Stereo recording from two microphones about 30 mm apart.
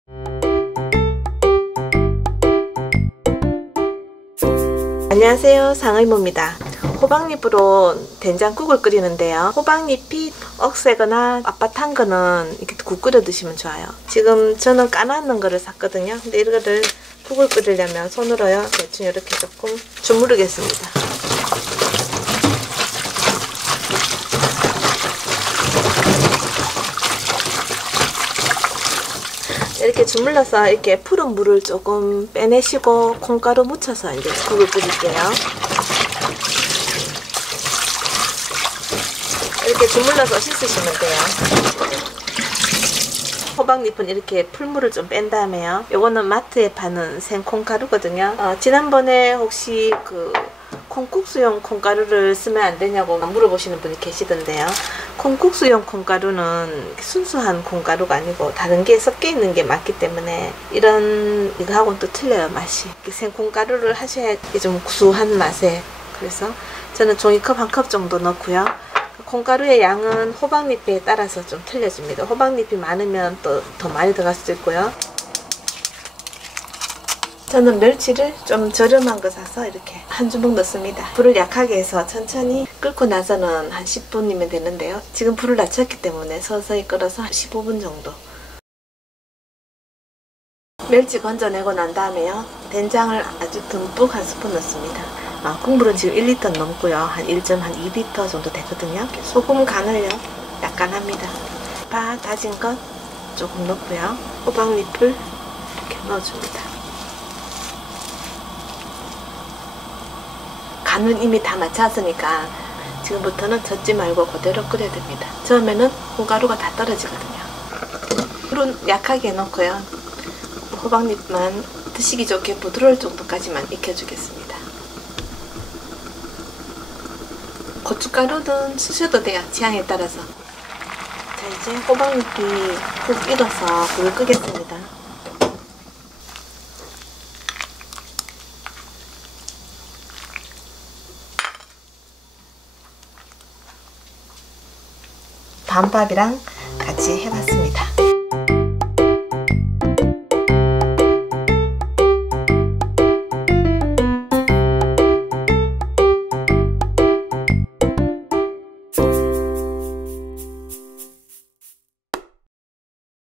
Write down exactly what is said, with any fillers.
안녕하세요, 상의모입니다. 호박잎으로 된장국을 끓이는데요. 호박잎이 억세거나 빳빳한 거는 이렇게 국 끓여 드시면 좋아요. 지금 저는 까놨는 거를 샀거든요. 근데 이거를 국을 끓이려면 손으로요, 대충 이렇게 조금 주무르겠습니다. 이렇게 주물러서 이렇게 푸른 물을 조금 빼내시고 콩가루 묻혀서 이제 국을 끓일게요. 이렇게 주물러서 씻으시면 돼요. 호박잎은 이렇게 풀물을 좀 뺀 다음에요. 요거는 마트에 파는 생콩가루거든요. 어, 지난번에 혹시 그 콩국수용 콩가루를 쓰면 안 되냐고 물어보시는 분이 계시던데요. 콩국수용 콩가루는 순수한 콩가루가 아니고 다른 게 섞여 있는 게 맞기 때문에 이런 이거하고는 또 틀려요, 맛이. 생콩가루를 하셔야 좀 구수한 맛에. 그래서 저는 종이컵 한 컵 정도 넣고요. 콩가루의 양은 호박잎에 따라서 좀 틀려집니다. 호박잎이 많으면 또 더 많이 들어갈 수도 있고요. 저는 멸치를 좀 저렴한 거 사서 이렇게 한 주먹 넣습니다. 불을 약하게 해서 천천히 끓고 나서는 한 십 분이면 되는데요. 지금 불을 낮췄기 때문에 서서히 끓어서 한 십오 분 정도. 멸치 건져내고 난 다음에요, 된장을 아주 듬뿍 한 스푼 넣습니다. 아, 국물은 지금 일 리터 넘고요. 한 일 점 이 리터 정도 되거든요. 소금 간을요, 약간 합니다. 파 다진 것 조금 넣고요. 호박잎을 이렇게 넣어줍니다. 간은 이미 다 맞췄으니까 지금부터는 젓지 말고 그대로 끓여야 됩니다. 처음에는 콩가루가 다 떨어지거든요. 불은 약하게 해놓고요. 호박잎만 드시기 좋게 부드러울 정도까지만 익혀주겠습니다. 고춧가루는 쓰셔도 돼요, 취향에 따라서. 자, 이제 호박잎이 푹 익어서 불을 끄겠습니다. 반밥이랑 같이 해봤습니다.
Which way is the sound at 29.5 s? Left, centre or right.
Centre.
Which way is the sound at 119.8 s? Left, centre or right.
Centre.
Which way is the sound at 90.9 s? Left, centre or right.
Centre.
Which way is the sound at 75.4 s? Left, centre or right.
Centre.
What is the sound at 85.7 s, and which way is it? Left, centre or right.
A woman's voice, centre.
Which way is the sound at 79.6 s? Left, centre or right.
Centre.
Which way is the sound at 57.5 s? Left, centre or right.
Centre.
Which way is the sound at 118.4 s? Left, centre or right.
Right.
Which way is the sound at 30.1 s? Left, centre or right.
Centre.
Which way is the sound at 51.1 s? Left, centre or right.
Left.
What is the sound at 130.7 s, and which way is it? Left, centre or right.
Speech, centre.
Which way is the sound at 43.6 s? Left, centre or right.
Centre.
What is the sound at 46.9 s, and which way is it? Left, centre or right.
Speech, left.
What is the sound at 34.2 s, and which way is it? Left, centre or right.
Liquid, centre.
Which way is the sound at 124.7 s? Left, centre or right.
Centre.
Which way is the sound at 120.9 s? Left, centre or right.
Centre.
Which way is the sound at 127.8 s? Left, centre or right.
Centre.